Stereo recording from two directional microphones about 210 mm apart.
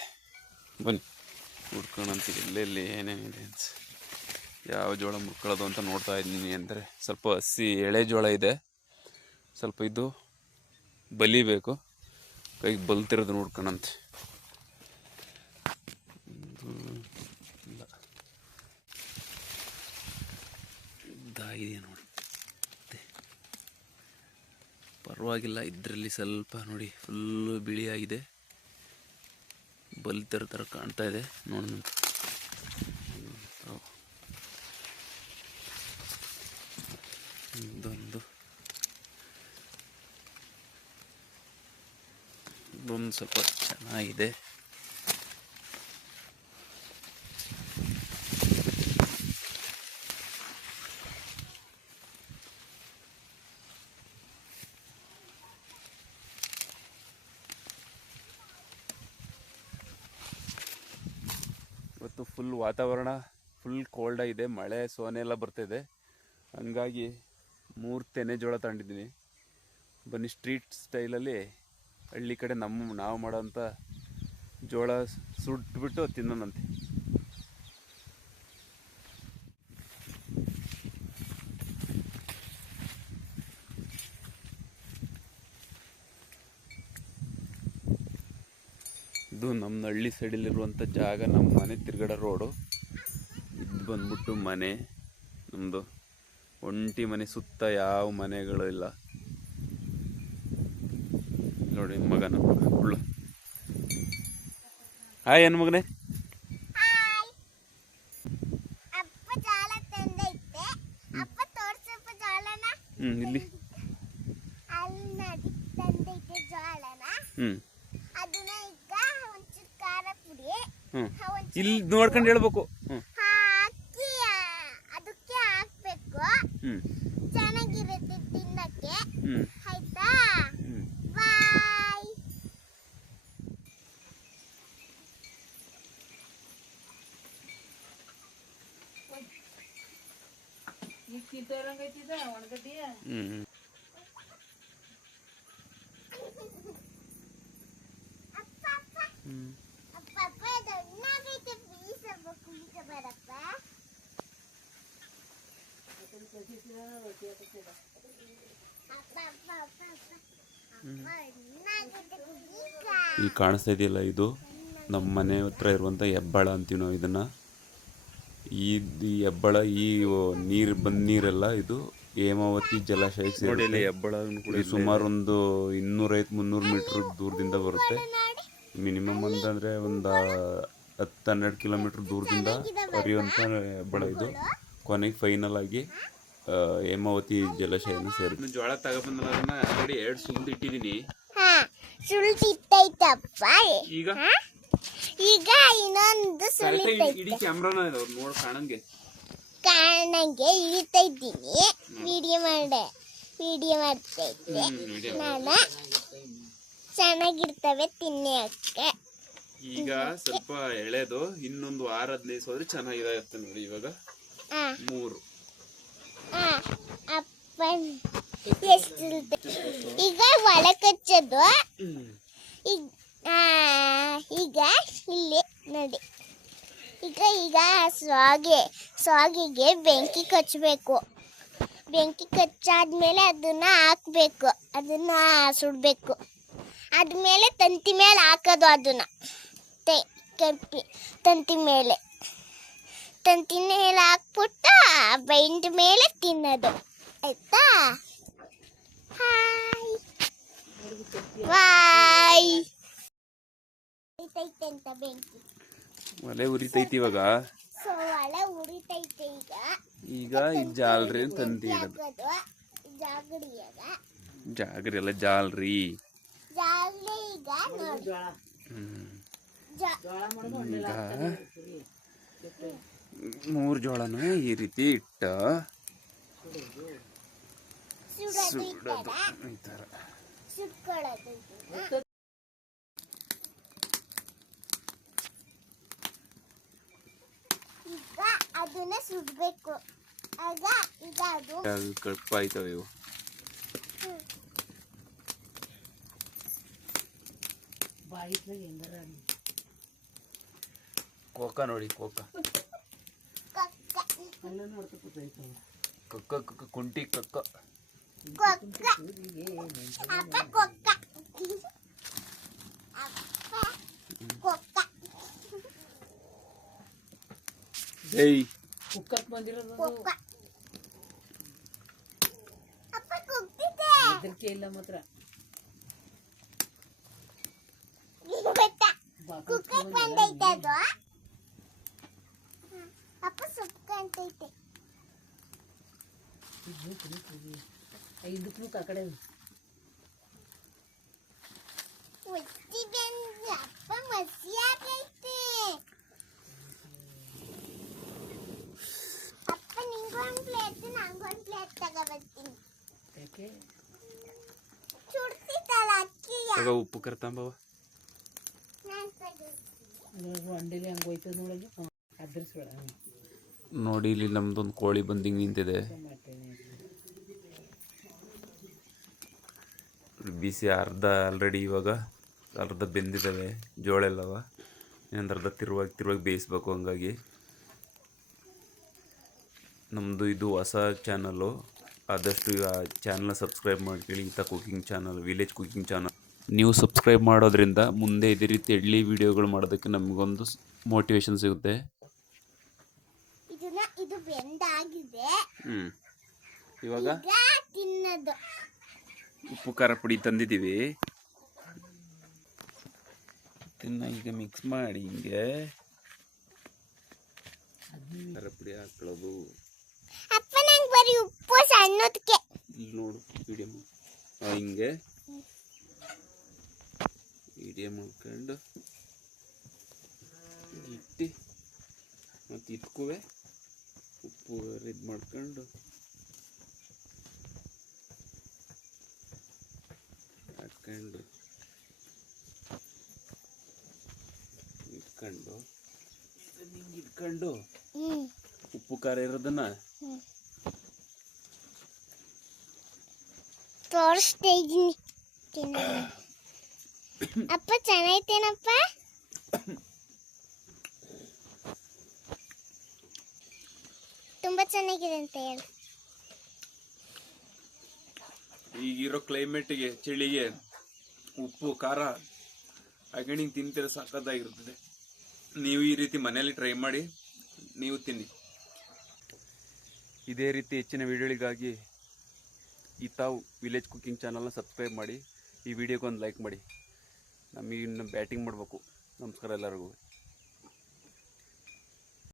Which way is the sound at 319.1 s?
25° left (ahead or behind).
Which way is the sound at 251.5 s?
Centre (ahead or behind).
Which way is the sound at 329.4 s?
25° right (ahead or behind).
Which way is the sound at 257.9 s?
30° right (ahead or behind).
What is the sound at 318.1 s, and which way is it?
Speech, 5° right (ahead or behind).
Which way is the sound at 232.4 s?
25° left (ahead or behind).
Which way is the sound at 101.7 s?
Centre (ahead or behind).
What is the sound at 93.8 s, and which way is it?
Speech, 5° left (ahead or behind).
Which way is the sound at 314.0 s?
10° right (ahead or behind).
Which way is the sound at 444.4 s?
30° left (ahead or behind).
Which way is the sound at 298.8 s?
35° left (ahead or behind).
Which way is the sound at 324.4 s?
40° left (ahead or behind).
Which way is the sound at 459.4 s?
Centre (ahead or behind).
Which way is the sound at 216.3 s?
5° right (ahead or behind).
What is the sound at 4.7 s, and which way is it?
Speech, 5° left (ahead or behind).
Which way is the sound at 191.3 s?
15° right (ahead or behind).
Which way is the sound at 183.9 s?
25° left (ahead or behind).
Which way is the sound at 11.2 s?
20° right (ahead or behind).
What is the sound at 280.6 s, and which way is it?
A child's voice, 30° right (ahead or behind).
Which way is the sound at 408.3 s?
50° left (ahead or behind).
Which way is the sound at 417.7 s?
45° left (ahead or behind).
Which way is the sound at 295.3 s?
15° left (ahead or behind).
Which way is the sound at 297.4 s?
45° left (ahead or behind).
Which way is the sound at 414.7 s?
45° left (ahead or behind).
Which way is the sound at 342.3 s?
20° right (ahead or behind).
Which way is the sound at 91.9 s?
Centre (ahead or behind).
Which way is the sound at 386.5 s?
45° left (ahead or behind).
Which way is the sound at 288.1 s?
10° right (ahead or behind).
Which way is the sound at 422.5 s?
35° left (ahead or behind).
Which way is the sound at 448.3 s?
Centre (ahead or behind).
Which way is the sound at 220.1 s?
25° left (ahead or behind).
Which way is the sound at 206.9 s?
Centre (ahead or behind).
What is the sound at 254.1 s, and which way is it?
A child's voice, 30° right (ahead or behind).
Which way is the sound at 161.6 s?
40° left (ahead or behind).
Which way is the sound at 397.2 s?
45° right (ahead or behind).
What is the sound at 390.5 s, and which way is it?
Speech, 35° left (ahead or behind).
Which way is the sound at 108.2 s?
Centre (ahead or behind).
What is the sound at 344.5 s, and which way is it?
Child singing, 15° right (ahead or behind).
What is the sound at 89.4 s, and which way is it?
Speech, 5° left (ahead or behind).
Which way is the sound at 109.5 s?
Centre (ahead or behind).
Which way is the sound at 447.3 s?
30° left (ahead or behind).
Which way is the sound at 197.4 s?
10° left (ahead or behind).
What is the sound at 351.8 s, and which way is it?
A child's voice, 20° right (ahead or behind).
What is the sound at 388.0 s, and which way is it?
Speech, 35° left (ahead or behind).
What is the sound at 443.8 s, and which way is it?
A child's voice, centre (ahead or behind).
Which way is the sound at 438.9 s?
25° left (ahead or behind).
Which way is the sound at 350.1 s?
15° right (ahead or behind).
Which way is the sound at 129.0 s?
5° left (ahead or behind).